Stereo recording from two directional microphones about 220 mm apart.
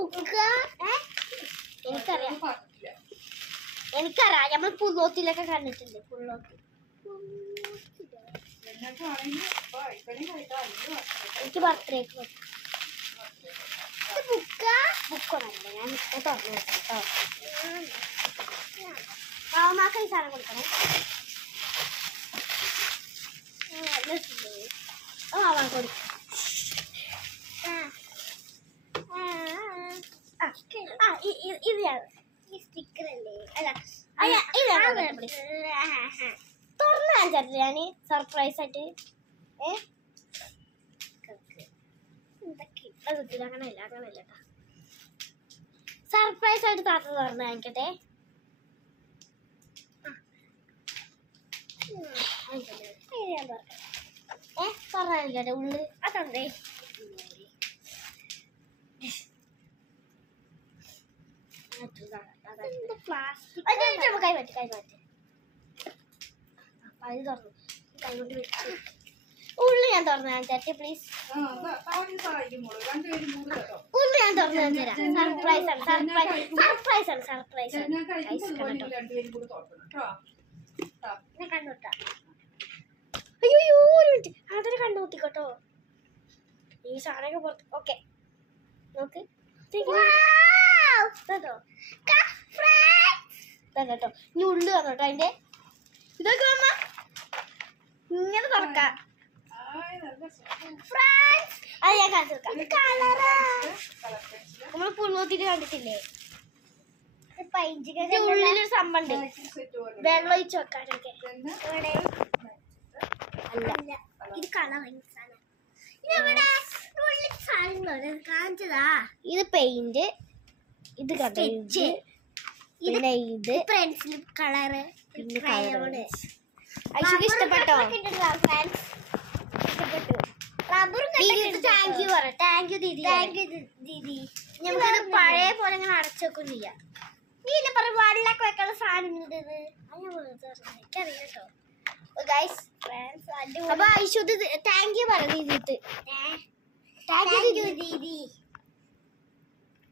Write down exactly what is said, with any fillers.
എനിക്കറിയാം എനിക്കറിയാം നമ്മൾ പുല്ലോത്തിലൊക്കെ കണ്ടിട്ടുണ്ട്. പുല്ലോത്തി എനിക്ക് ബർത്ത്ഡേക്ക് ബുക്ക ബുക്കൊന്നല്ല ഞാൻ തുറന്നു കേട്ടോ. മാമാക്ക് ഈ സാധനം കൊടുക്കണം. മാമാ കൊടുക്കും. ഇത് ഈ സ്റ്റിക്കർ അല്ലേ? അല്ല തുറന്നു കാണിച്ചിട്ട് ഞാന് സർപ്രൈസ് ആയിട്ട്. ഏ അങ്ങനെയല്ല അങ്ങനെയല്ല കേട്ടാ. സർപ്രൈസ് ആയിട്ട് താത്ത തുറന്നു കാണിക്കട്ടെ. ഏ പറഞ്ഞാലിക്കട്ടെ ഉള്ളു അതണ്ടേ. കൈ പറ്റി കൈ പറ്റി അത് തുറന്നു കൈകൊണ്ട് വെച്ച് ഉള്ളു ഞാൻ തുറന്നു കാണിച്ചേ പ്ലീസ്. ഉള്ളു ഞാൻ തുറന്നു കാണിച്ചു തരാം. സർപ്രൈസ് ആണ് സർപ്രൈസ് സർപ്രൈസ് ആണ് സർപ്രൈസ് ആണ്. കണ്ണൂട്ടാ അയ്യോ ഒരു മിനിറ്റ് അതൊരു കണ്ണൂത്തിക്കോട്ടോ. ഈ സാധനമൊക്കെ പുറത്ത്. ഓക്കെ നോക്ക് കേട്ടോ. ഇനി ഉള്ളു തന്നോട്ടോ അതിന്റെ. ഇതൊക്കെ അമ്മ ഇങ്ങനെ തുറക്കാം. അത് ഞാൻ കാണിച്ചു നമ്മൾ പുള്ളോത്തിട്ട് കണ്ടിട്ടില്ലേ? ഉള്ളിലൊരു സംഭവം ഉണ്ട് വെള്ളം ഒഴിച്ച് വെക്കാനൊക്കെ. അല്ല ഇത് കളർ കാണിച്ചതാ. ഇത് പെയിന്റ്, ഇത് കടച്ച്, പിന്നെ ഇത് പെൻസിൽ കളറ്, പിന്നെ ഐശ്വര്യ ഇഷ്ടപ്പെട്ടോ? താങ്ക് യു പറ. Thank you Didi. Thank you Didi. നമുക്കിത് പഴയ പോലെ ഇങ്ങനെ അടച്ചേക്കും ചെയ്യാം. നീ ഇല്ല പറ വെള്ളമൊക്കെ വെക്കാനുള്ള സാധനം ഉണ്ടത്. എനിക്കറിയാം കേട്ടോ. അപ്പൊ ഐശ്വര്യ താങ്ക് യു പറ ദീദിട്ട്. Thank you Didi.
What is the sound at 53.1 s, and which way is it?
A child's voice, 10° right (ahead or behind).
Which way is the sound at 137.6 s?
5° right (ahead or behind).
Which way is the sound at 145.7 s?
15° right (ahead or behind).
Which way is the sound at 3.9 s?
20° right (ahead or behind).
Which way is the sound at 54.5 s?
15° right (ahead or behind).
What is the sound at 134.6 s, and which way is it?
A child's voice, 15° right (ahead or behind).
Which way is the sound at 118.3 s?
50° right (ahead or behind).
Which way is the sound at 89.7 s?
15° right (ahead or behind).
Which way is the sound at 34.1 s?
15° right (ahead or behind).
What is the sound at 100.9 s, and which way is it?
A child's voice, 15° right (ahead or behind).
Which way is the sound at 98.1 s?
20° right (ahead or behind).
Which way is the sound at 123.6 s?
45° right (ahead or behind).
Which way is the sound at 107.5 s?
10° right (ahead or behind).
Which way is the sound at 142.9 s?
5° right (ahead or behind).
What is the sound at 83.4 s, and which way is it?
Speech, 20° right (ahead or behind).